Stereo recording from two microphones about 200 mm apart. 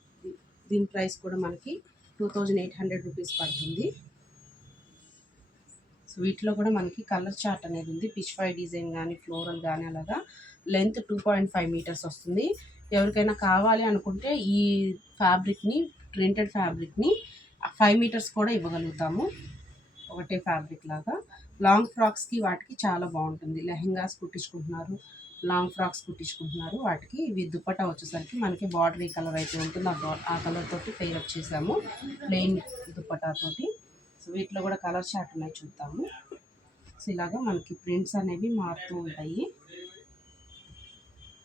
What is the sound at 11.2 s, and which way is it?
A woman's voice, 10° left (ahead or behind).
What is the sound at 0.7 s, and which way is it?
Speech, 5° left (ahead or behind).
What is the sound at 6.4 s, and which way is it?
Speech, 10° left (ahead or behind).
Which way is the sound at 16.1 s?
20° left (ahead or behind).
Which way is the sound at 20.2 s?
5° left (ahead or behind).